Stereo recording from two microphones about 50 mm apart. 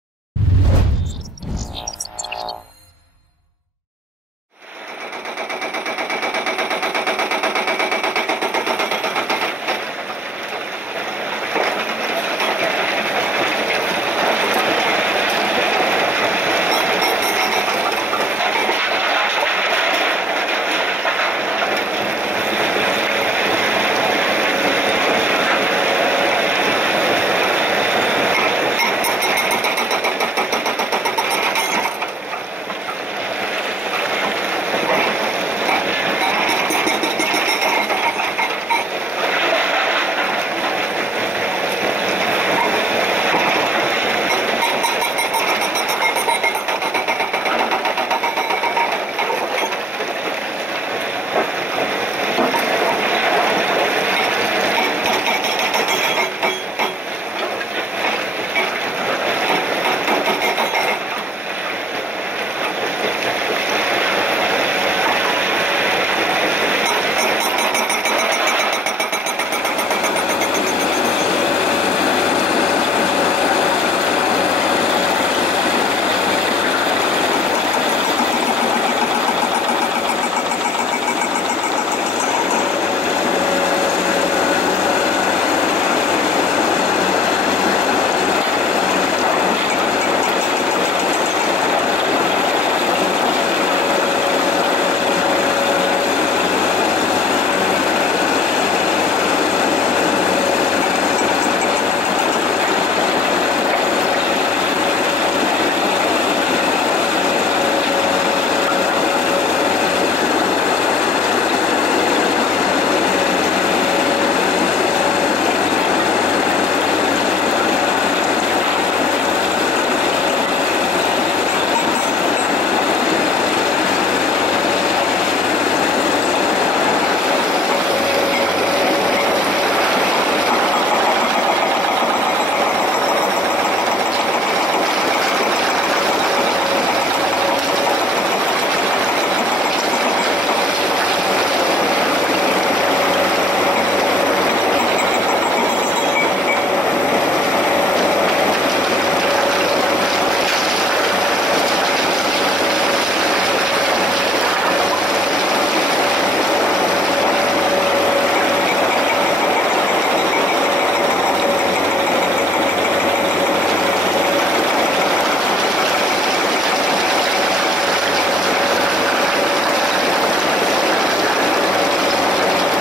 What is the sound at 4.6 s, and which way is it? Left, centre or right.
Machine gun, right.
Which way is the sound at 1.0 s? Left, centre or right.
Centre.